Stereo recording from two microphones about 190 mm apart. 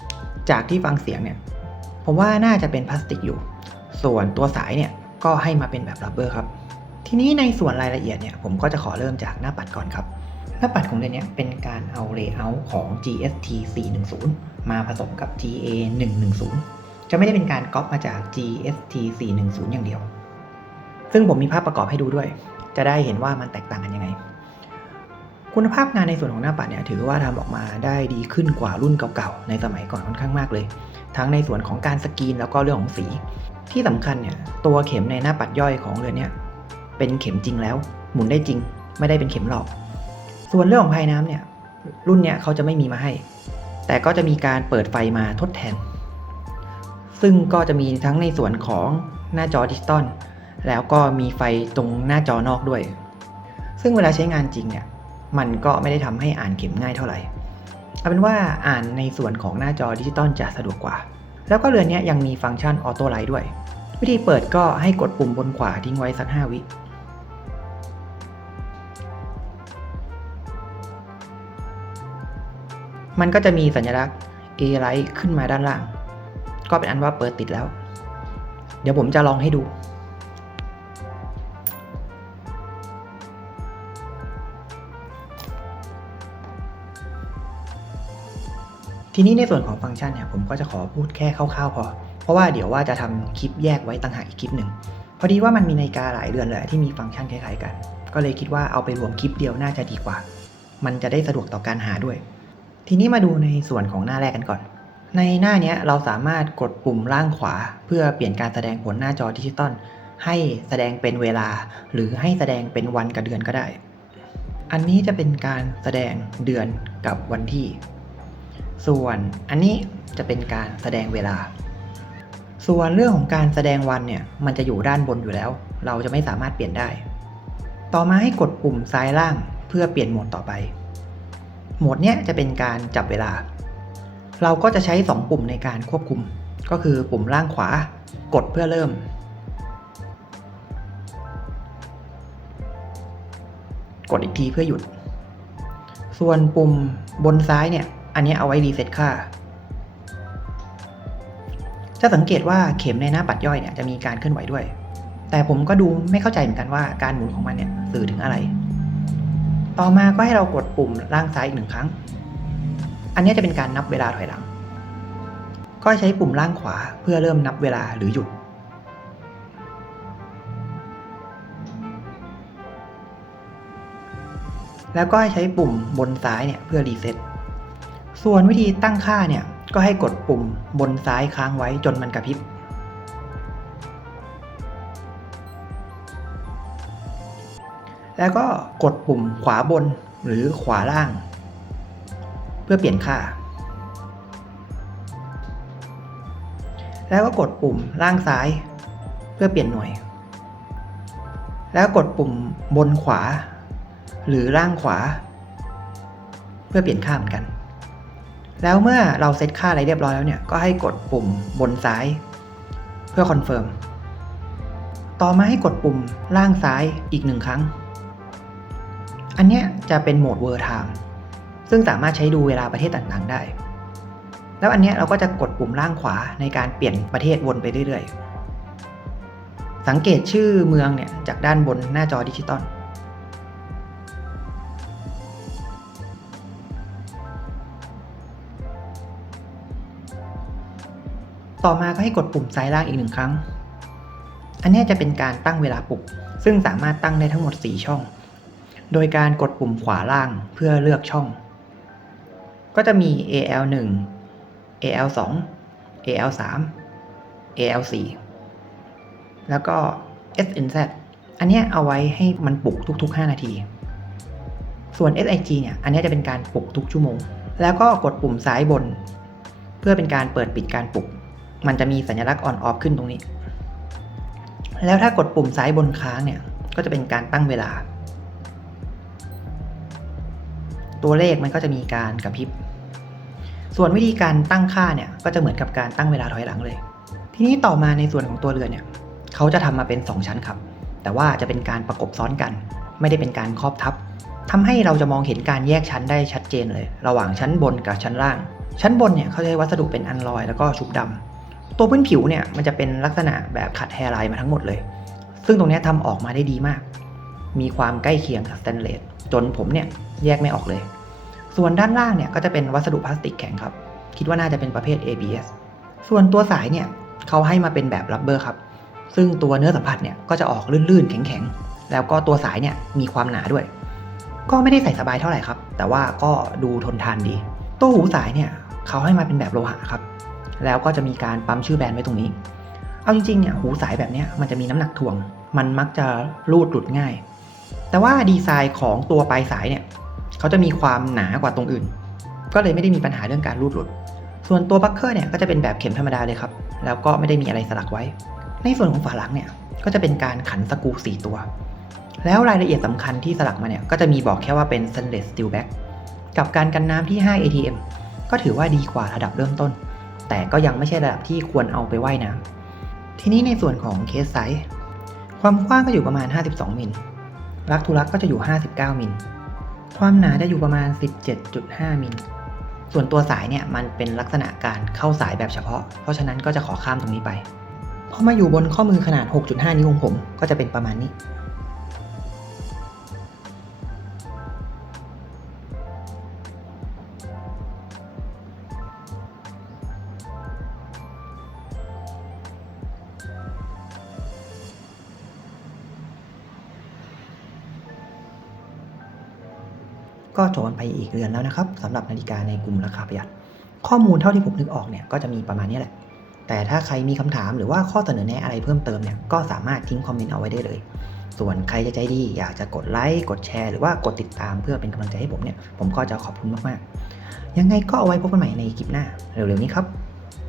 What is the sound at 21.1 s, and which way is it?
Speech, 10° right (ahead or behind).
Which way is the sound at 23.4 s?
10° right (ahead or behind).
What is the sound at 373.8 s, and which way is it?
Speech, centre (ahead or behind).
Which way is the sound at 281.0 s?
Centre (ahead or behind).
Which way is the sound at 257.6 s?
Centre (ahead or behind).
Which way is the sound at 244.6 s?
Centre (ahead or behind).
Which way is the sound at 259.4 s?
Centre (ahead or behind).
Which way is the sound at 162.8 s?
5° right (ahead or behind).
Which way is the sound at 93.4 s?
Centre (ahead or behind).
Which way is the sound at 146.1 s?
Centre (ahead or behind).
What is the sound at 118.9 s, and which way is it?
Speech, centre (ahead or behind).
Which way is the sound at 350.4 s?
Centre (ahead or behind).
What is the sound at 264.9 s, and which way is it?
Speech, centre (ahead or behind).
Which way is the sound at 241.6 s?
5° right (ahead or behind).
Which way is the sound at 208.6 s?
Centre (ahead or behind).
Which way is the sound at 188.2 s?
Centre (ahead or behind).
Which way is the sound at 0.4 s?
Centre (ahead or behind).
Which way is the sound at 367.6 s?
10° right (ahead or behind).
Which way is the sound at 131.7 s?
Centre (ahead or behind).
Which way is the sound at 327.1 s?
10° right (ahead or behind).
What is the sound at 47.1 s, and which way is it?
Speech, 5° right (ahead or behind).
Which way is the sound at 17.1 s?
5° right (ahead or behind).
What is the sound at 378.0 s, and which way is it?
Speech, 25° right (ahead or behind).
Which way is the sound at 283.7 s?
Centre (ahead or behind).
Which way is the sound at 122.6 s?
5° right (ahead or behind).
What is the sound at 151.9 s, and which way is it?
Speech, centre (ahead or behind).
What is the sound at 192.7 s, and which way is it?
Speech, centre (ahead or behind).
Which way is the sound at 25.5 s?
10° right (ahead or behind).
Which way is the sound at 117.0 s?
5° right (ahead or behind).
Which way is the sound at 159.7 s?
5° right (ahead or behind).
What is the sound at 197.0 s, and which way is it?
Speech, centre (ahead or behind).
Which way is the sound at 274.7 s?
5° right (ahead or behind).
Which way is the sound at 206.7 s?
Centre (ahead or behind).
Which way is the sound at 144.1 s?
Centre (ahead or behind).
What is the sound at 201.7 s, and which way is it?
Speech, centre (ahead or behind).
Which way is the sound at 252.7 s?
Centre (ahead or behind).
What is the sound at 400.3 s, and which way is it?
Speech, 15° right (ahead or behind).